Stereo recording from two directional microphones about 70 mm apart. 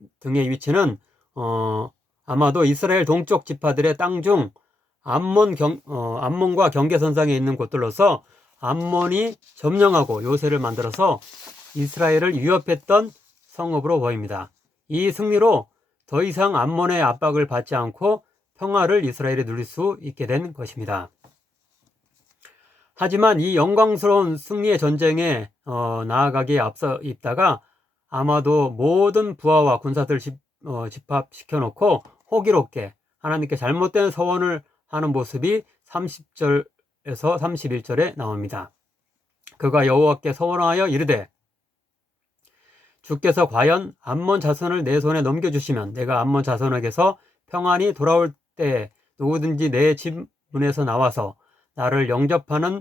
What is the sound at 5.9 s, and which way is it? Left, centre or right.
Speech, right.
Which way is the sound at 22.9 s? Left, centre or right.
Right.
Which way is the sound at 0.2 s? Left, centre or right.
Right.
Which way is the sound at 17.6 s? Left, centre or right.
Right.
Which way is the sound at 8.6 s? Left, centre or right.
Right.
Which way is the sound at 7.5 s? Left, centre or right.
Centre.